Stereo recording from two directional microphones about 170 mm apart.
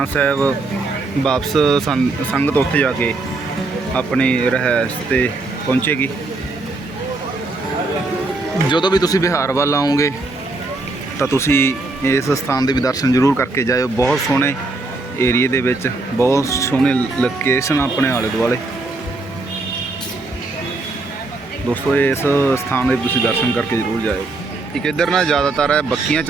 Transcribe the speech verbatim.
ਸਾਹਿਬ ਵਾਪਸ ਸੰਗਤ ਉੱਥੇ ਜਾ ਕੇ ਆਪਣੀ ਰਿਹਾਇਸ਼ 'ਤੇ ਪਹੁੰਚੇਗੀ। ਜਦੋਂ ਵੀ ਤੁਸੀਂ ਬਿਹਾਰ ਵੱਲ ਆਓਗੇ ਤਾਂ ਤੁਸੀਂ ਇਸ ਸਥਾਨ ਦੇ ਵੀ ਦਰਸ਼ਨ ਜ਼ਰੂਰ ਕਰਕੇ ਜਾਇਓ। ਬਹੁਤ ਸੋਹਣੇ ਏਰੀਏ ਦੇ ਵਿੱਚ ਬਹੁਤ ਸੋਹਣੇ ਲੋਕੇਸ਼ਨ ਆਪਣੇ ਆਲੇ ਦੁਆਲੇ। ਦੋਸਤੋ ਇਸ ਸਥਾਨ ਦੇ ਤੁਸੀਂ ਦਰਸ਼ਨ ਕਰਕੇ ਜ਼ਰੂਰ ਜਾਇਓ। ਇੱਕ ਇੱਧਰ ਨਾ ਜ਼ਿਆਦਾਤਰ ਹੈ ਬੱਕੀਆਂ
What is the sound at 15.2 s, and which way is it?
Speech, 15° left (ahead or behind).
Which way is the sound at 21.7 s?
10° left (ahead or behind).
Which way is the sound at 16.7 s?
5° left (ahead or behind).